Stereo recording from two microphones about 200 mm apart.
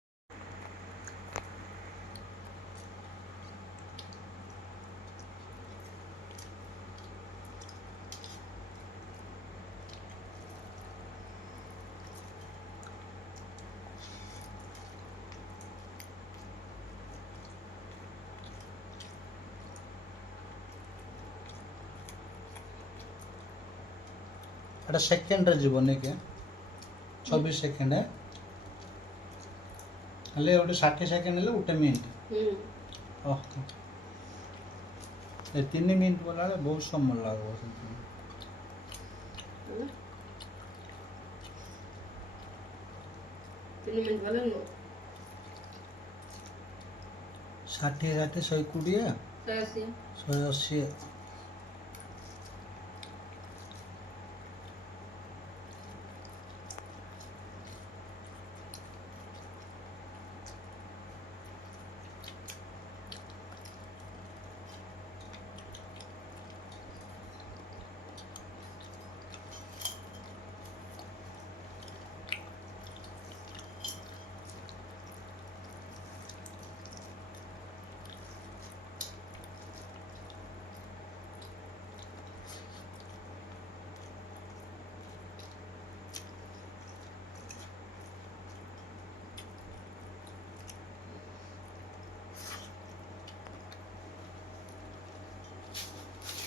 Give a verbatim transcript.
এটা সেকেন্ডে জীবনীকে চব্বিশ সেকেন্ডে ହେଲେ ଗୋଟେ ଷାଠିଏ ସେକେଣ୍ଡ ହେଲେ ଗୋଟେ ମିନିଟ୍ ଓହୋ ଏ ତିନି ମିନିଟ୍ ବୋଲାବେଳେ ବହୁତ ସମୟ ଲାଗିବ ସେଥିପାଇଁ ତିନି ମିନିଟ୍ ବୋଲେ ଷାଠିଏ ଷାଠିଏ ଶହେ କୋଡ଼ିଏ ଶହେ ଅଶୀ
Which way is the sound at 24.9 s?
20° left (ahead or behind).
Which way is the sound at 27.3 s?
25° left (ahead or behind).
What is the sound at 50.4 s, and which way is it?
Speech, 20° left (ahead or behind).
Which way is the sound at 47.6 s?
20° left (ahead or behind).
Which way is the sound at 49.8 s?
40° right (ahead or behind).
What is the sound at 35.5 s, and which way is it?
A man's voice, 25° left (ahead or behind).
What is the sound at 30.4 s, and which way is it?
A man's voice, 25° left (ahead or behind).